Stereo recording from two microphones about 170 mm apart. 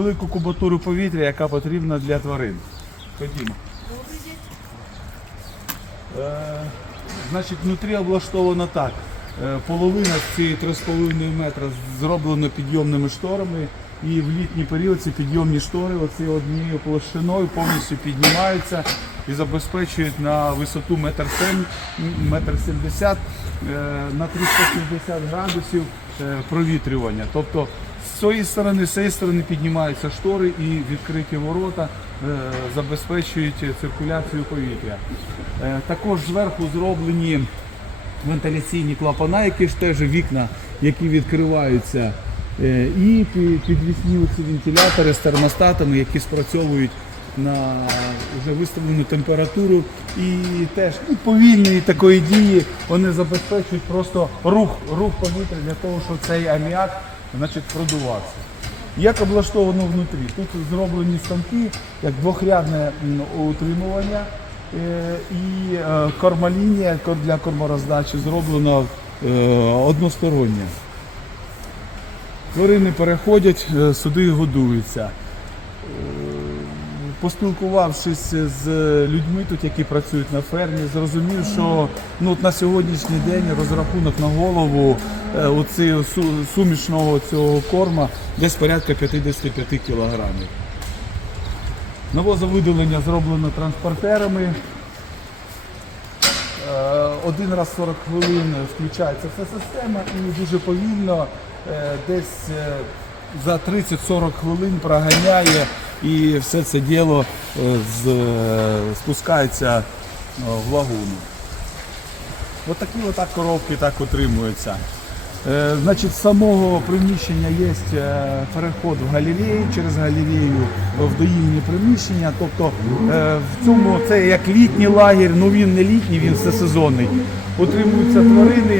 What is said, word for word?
Велику кубатуру повітря, яка потрібна для тварин. Ходімо. Е, значить, внутрі облаштовано так. Е, половина з цієї три з половиною метра зроблено підйомними шторами. І в літній період ці підйомні штори оці однією площиною повністю піднімаються і забезпечують на висоту метр сімдесят на триста шістдесят градусів провітрювання. Тобто з цієї сторони, з цієї сторони піднімаються штори і відкриті ворота забезпечують циркуляцію повітря. Також зверху зроблені вентиляційні клапана, які ж теж вікна, які відкриваються. І підвісні ці вентилятори з термостатами, які спрацьовують на вже виставлену температуру. І теж ну, повільної такої дії вони забезпечують просто рух, рух повітря для того, щоб цей аміак значить, продувався. Як облаштовано внутрі? Тут зроблені станки, як двохрядне утримування і кормолінія для кормороздачі зроблено одностороння. Тварини переходять, сюди годуються. Поспілкувавшись з людьми, тут, які працюють на фермі, зрозумів, що ну, на сьогоднішній день розрахунок на голову оці, сумішного цього корма десь порядка п'ятдесят п'ять кілограмів. Навозовидалення зроблено транспортерами. Один раз сорок хвилин включається ця система і дуже повільно, десь за тридцять-сорок хвилин проганяє і все це діло спускається в лагуну. Ось такі отак коровки так утримуються. Значить, з самого приміщення є переход в галерею, через галерею в доїльні приміщення. Тобто в цьому це як літній лагерь, ну він не літній, він всесезонний. Утримуються тварини.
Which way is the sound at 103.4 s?
30° left (ahead or behind).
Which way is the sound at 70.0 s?
65° left (ahead or behind).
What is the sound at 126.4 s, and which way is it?
Speech, 15° right (ahead or behind).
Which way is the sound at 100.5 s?
20° left (ahead or behind).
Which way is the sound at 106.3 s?
45° left (ahead or behind).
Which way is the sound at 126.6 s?
Centre (ahead or behind).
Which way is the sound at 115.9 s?
15° left (ahead or behind).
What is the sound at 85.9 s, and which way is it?
Speech, 15° left (ahead or behind).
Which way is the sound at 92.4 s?
35° left (ahead or behind).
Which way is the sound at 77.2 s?
20° left (ahead or behind).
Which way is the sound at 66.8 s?
25° left (ahead or behind).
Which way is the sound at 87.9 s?
35° left (ahead or behind).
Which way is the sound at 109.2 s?
15° left (ahead or behind).